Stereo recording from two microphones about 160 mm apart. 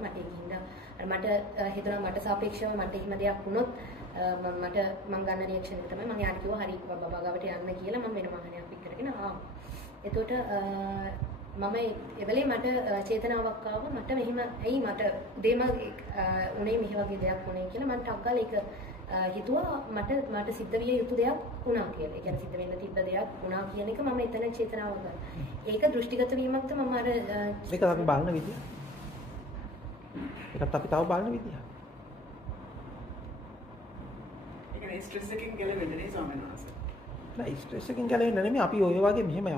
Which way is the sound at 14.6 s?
80° right.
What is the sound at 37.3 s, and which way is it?
Speech, 5° left (ahead or behind).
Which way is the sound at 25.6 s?
80° right.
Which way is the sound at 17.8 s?
80° right.